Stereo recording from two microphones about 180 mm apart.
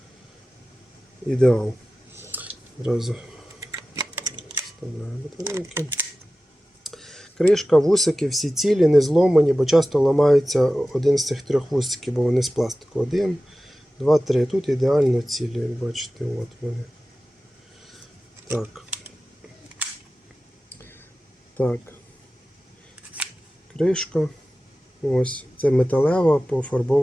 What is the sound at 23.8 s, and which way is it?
Speech, 5° left (ahead or behind).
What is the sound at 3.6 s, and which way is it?
Typewriter, 15° right (ahead or behind).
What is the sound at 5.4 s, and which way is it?
Speech, 20° right (ahead or behind).